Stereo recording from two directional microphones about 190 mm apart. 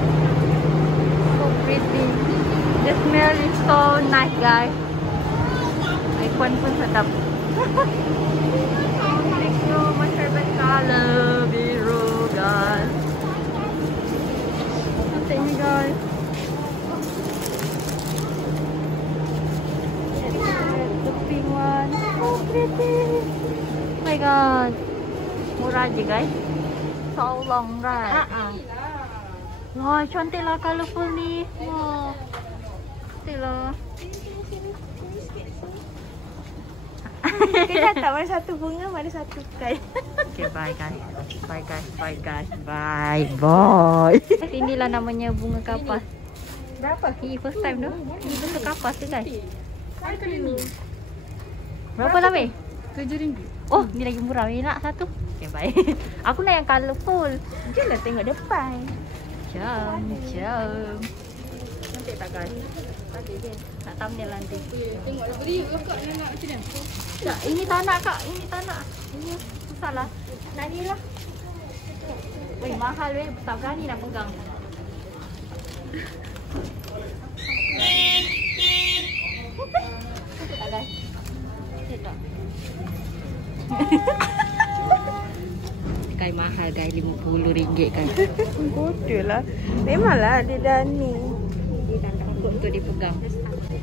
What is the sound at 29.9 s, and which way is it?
Speech, 5° right (ahead or behind).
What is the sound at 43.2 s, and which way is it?
A woman's voice, centre (ahead or behind).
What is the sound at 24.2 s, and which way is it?
Speech, 15° right (ahead or behind).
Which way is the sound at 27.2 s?
5° right (ahead or behind).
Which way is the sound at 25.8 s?
15° right (ahead or behind).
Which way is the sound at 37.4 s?
5° right (ahead or behind).